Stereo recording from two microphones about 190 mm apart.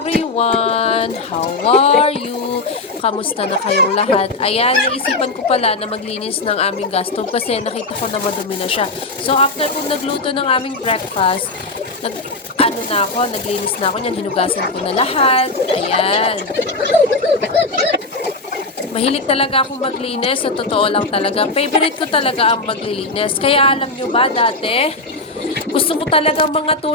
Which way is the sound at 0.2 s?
35° left (ahead or behind).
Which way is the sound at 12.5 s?
30° left (ahead or behind).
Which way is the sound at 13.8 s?
30° left (ahead or behind).